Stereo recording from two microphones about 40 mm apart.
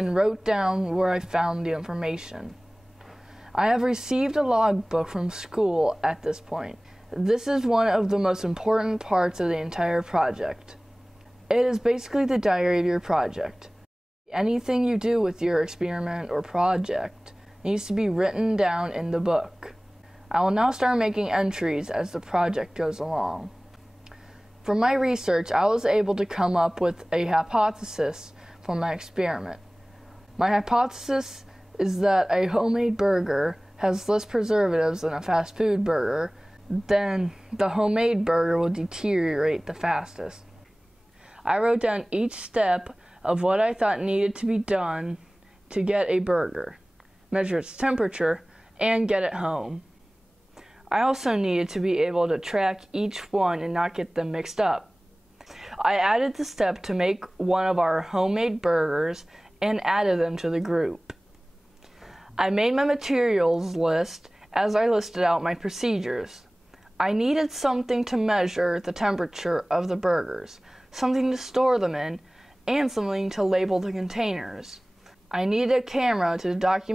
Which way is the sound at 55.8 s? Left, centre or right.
Centre.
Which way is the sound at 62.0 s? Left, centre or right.
Centre.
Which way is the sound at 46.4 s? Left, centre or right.
Centre.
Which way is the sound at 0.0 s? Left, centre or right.
Centre.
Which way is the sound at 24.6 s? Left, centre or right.
Centre.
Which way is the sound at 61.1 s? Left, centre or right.
Centre.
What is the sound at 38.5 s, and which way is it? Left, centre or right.
A woman's voice, centre.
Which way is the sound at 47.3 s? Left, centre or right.
Right.